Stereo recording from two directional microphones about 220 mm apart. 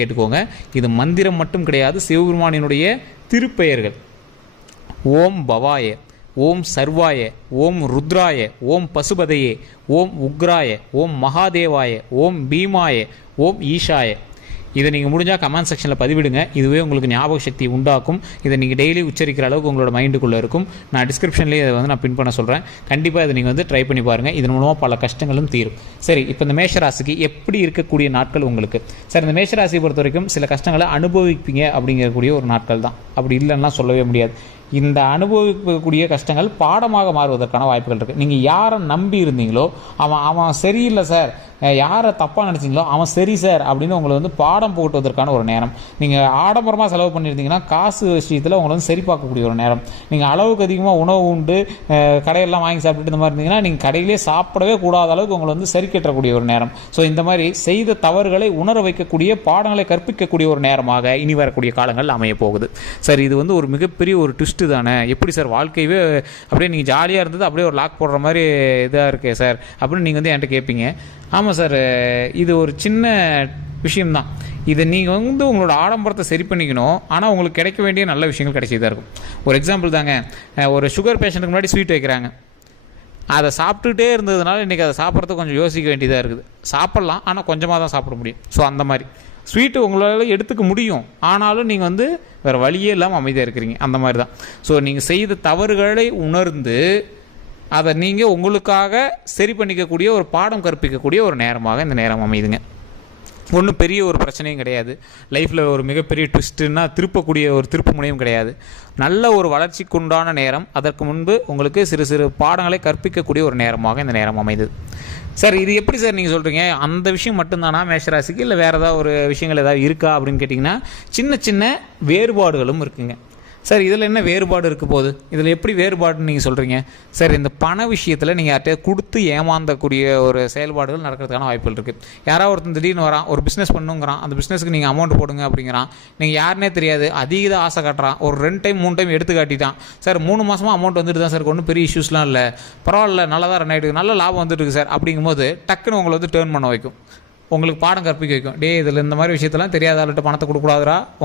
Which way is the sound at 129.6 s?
50° left (ahead or behind).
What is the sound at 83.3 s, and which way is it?
A man's voice, 50° left (ahead or behind).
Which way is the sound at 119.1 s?
40° left (ahead or behind).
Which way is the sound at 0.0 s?
45° left (ahead or behind).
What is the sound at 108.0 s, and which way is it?
A man's voice, 50° left (ahead or behind).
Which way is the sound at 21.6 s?
40° left (ahead or behind).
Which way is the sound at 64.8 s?
40° left (ahead or behind).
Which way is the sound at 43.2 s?
30° left (ahead or behind).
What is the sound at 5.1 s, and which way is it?
A man's voice, 45° left (ahead or behind).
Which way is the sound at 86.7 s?
45° left (ahead or behind).